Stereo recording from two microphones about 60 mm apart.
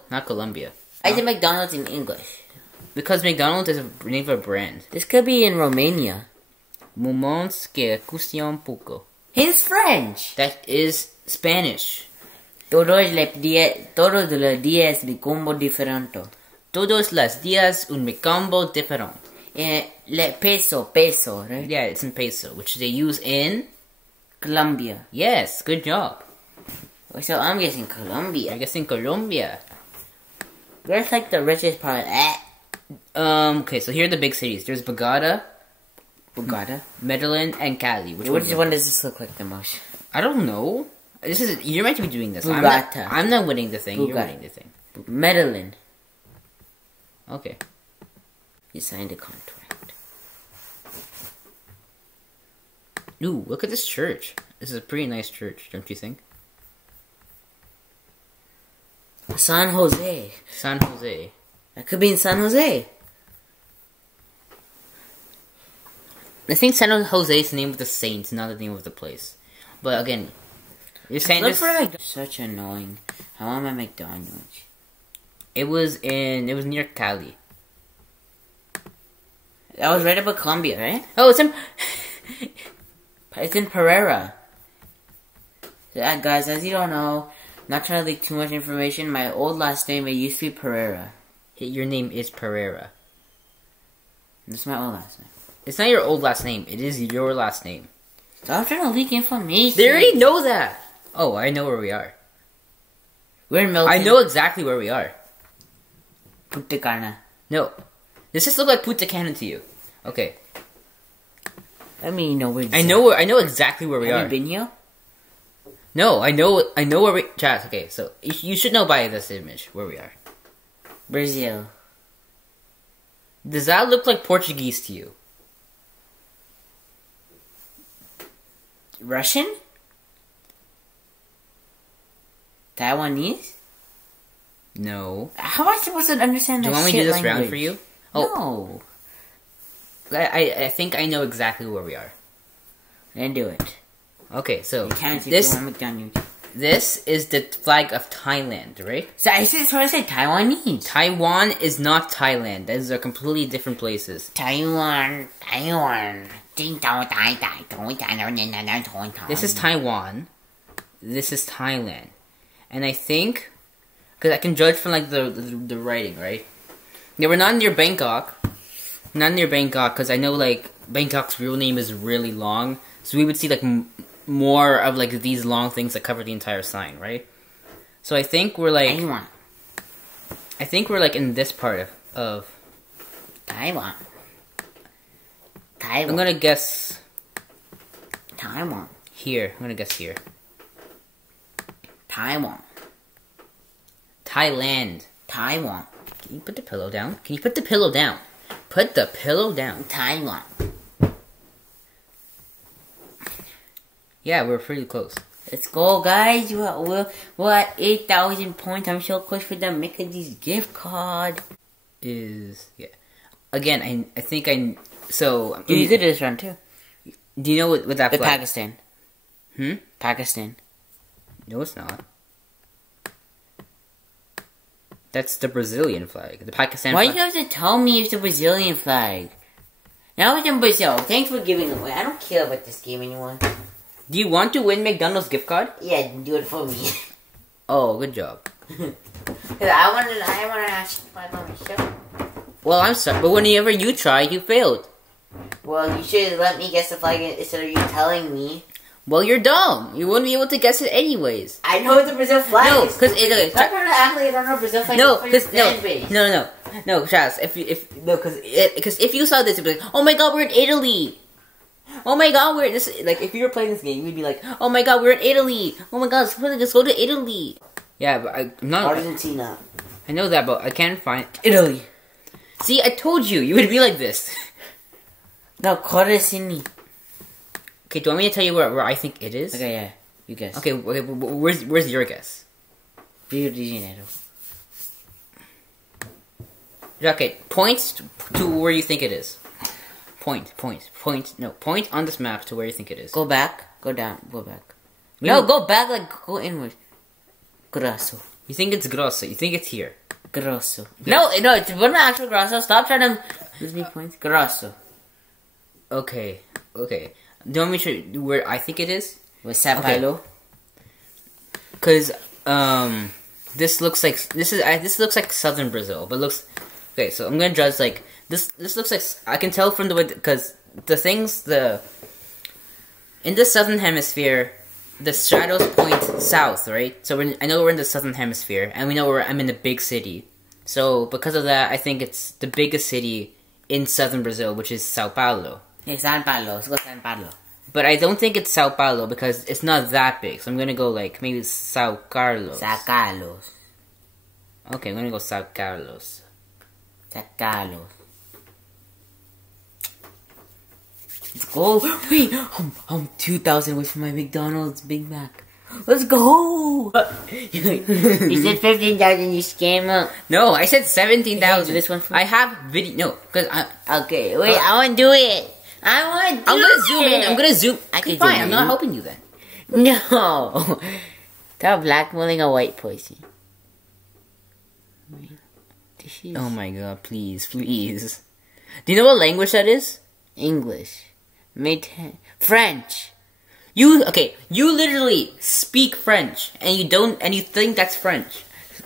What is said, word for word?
not Colombia. I said McDonald's in English. Because McDonald's is a name of a brand. This could be in Romania. Moments que cuestion poco. He's French. That is Spanish. Todos los días, todos los días me combo diferente. Todos los días un me combo diferente. Uh, le peso, peso, right? Yeah, it's in peso, which they use in Colombia. Yes, good job. So I'm guessing Colombia. I'm guessing Colombia. Where's like the richest part? Eh. Um. Okay, so here are the big cities. There's Bogota, Bogota, Medellin, and Cali. Which, which one does this look like the most? I don't know. This is you're meant to be doing this. Bogota. I'm not, I'm not winning the thing. Bogota. You're winning the thing. Medellin. Okay. You signed a contract. Ooh, look at this church. This is a pretty nice church, don't you think? San Jose. San Jose. That could be in San Jose. I think San Jose is the name of the saint, not the name of the place. But again, you're saying this... Such annoying. How am I McDonald's? It was in... It was near Cali. That was right above Colombia, right? Oh, it's in... It's in Pereira. Yeah, guys, as you don't know, I'm not trying to leak too much information. My old last name, it used to be Pereira. Your name is Pereira. That's my old last name. It's not your old last name. It is your last name. Stop trying to leak information. They already know that. Oh, I know where we are. We're in Milton. I know exactly where we are. Punta Cana. No. Does this look like Punta Cana to you? Okay. Let me know where. I know. Where, I know exactly where we Have are. Have you been here? No, I know. I know where we. Chat. Okay, so you, you should know by this image where we are. Brazil. Does that look like Portuguese to you? Russian? Taiwanese? No. How am I supposed to understand that? Do you want me to do this language? round for you? Oh. No. I, I think I know exactly where we are. Then do it. Okay, so this this is the flag of Thailand, right? So I said, trying to say Taiwanese. Taiwan is not Thailand. Those are completely different places. Taiwan, Taiwan. This is Taiwan. This is Thailand, and I think because I can judge from like the the, the writing, right? Yeah, we're not near Bangkok. Not near Bangkok, because I know, like, Bangkok's real name is really long. So we would see, like, m more of, like, these long things that cover the entire sign, right? So I think we're, like... Taiwan. I think we're, like, in this part of... of Taiwan. Taiwan. I'm gonna guess... Taiwan. Here. I'm gonna guess here. Taiwan. Thailand. Taiwan. Can you put the pillow down? Can you put the pillow down? Put the pillow down. Taiwan. Yeah, we're pretty close. Let's go, guys. We're, we're, we're at eight thousand points. I'm so close for them making this gift card. Is, yeah. Again, I I think I... So... You did this round, too. Do you know what, what that The flag? Pakistan. Hmm? Pakistan. No, it's not. That's the Brazilian flag. The Pakistan Why flag. Why do you have to tell me it's the Brazilian flag? Now it's in Brazil. Thanks for giving it away. I don't care about this game anymore. Do you want to win McDonald's gift card? Yeah, do it for me. Oh, good job. I wanted, I want to ask you on my show. Well, I'm sorry, but whenever you tried, you failed. Well, you should have let me guess the flag instead of you telling me. Well, you're dumb. You wouldn't be able to guess it anyways. I know the Brazil flag. No, because it. Okay, I'm trying to act like I don't know Brazil flag. No, because no, no, no, no, Chaz. If you, if no, because because if you saw this, you'd be like, oh my god, we're in Italy. Oh my god, we're in this. Like, if you were playing this game, you'd be like, oh my god, we're in Italy. Oh my god, let's go to Italy. Yeah, but I'm not Argentina. I know that, but I can't find Italy. See, I told you, you would be like this. No, Corsini. Okay, do you want me to tell you where, where I think it is? Okay, yeah. You guess. Okay, okay where's where's your guess? Rio de Janeiro. Okay, point to where you think it is. Point, point, point. No, point on this map to where you think it is. Go back. Go down. Go back. You no, go back. Like go inward. Grosso. You think it's Grosso? You think it's here? Grosso. Okay. No, no, it's one actual Grosso. Stop trying to lose me points. Grosso. Okay, okay. Do you want me to show you where I think it is? With Sao Paulo. Because um, this looks like this is I, this looks like southern Brazil, but looks okay. So I'm gonna judge like this. This looks like I can tell from the way because the things the in the southern hemisphere, the shadows point south, right? So we're in, I know we're in the southern hemisphere, and we know we're I'm in a big city. So because of that, I think it's the biggest city in southern Brazil, which is Sao Paulo. Yeah, Sao Paulo. Let's go Sao Paulo. But I don't think it's Sao Paulo because it's not that big. So I'm gonna go like maybe Sao Carlos. Sao Carlos. Okay, I'm gonna go Sao Carlos. Sao Carlos. Let's go. Wait, I'm, I'm two thousand away from my McDonald's Big Mac. Let's go. You said fifteen thousand. You scammer. No, I said seventeen thousand. This one. For I have video. No, because I. Okay, wait. Uh, I want to do it. I want to I'm gonna zoom it. in. I'm gonna zoom. I can fine. I'm not helping you then. No. Stop blackmailing a white person. Oh my god! Please, please. Do you know what language that is? English. Made French. You okay? You literally speak French, and you don't, and you think that's French.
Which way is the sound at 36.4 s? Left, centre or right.
Right.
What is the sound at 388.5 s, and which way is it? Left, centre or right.
Wheeze, centre.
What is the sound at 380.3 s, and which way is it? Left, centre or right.
Speech, centre.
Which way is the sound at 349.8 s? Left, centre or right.
Centre.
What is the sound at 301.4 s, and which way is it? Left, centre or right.
Speech, centre.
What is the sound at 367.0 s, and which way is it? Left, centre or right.
A woman's voice, centre.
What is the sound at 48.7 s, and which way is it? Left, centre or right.
A woman's voice, centre.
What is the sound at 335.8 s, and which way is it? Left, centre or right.
Speech, right.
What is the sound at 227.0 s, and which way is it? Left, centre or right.
Speech, centre.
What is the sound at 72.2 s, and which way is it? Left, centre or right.
Speech, centre.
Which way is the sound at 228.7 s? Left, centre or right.
Right.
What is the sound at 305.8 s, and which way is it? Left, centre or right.
Speech, centre.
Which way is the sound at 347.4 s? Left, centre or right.
Right.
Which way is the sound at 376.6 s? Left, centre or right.
Centre.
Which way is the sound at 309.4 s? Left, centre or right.
Centre.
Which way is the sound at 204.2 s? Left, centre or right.
Centre.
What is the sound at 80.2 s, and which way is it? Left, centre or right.
Speech, right.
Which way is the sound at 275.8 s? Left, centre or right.
Right.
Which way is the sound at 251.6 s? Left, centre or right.
Centre.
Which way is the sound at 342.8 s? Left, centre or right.
Right.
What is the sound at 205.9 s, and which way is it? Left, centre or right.
A woman's voice, right.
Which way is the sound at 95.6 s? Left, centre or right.
Centre.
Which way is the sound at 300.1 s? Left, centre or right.
Right.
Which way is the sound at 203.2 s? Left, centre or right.
Centre.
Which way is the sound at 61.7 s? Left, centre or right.
Centre.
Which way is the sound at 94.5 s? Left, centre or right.
Right.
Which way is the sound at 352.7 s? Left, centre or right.
Centre.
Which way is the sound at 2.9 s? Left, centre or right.
Centre.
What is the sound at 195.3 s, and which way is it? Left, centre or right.
Speech, right.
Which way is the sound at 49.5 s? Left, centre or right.
Centre.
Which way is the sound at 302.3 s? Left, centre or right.
Right.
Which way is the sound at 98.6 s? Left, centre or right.
Centre.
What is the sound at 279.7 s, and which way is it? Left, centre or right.
Speech, centre.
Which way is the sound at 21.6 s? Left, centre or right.
Centre.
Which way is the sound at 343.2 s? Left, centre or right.
Right.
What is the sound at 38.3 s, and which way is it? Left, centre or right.
Speech, right.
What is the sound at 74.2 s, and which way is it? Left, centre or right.
Speech, right.